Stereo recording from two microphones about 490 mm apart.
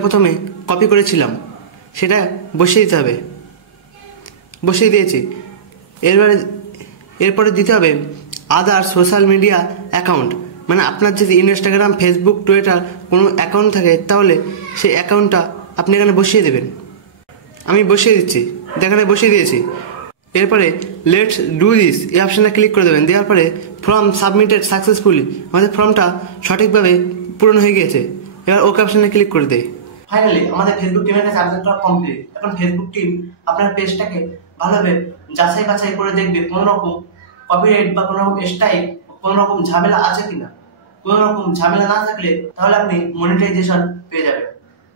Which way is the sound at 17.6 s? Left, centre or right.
Left.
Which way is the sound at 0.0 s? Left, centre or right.
Left.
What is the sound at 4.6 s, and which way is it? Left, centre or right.
A man's voice, left.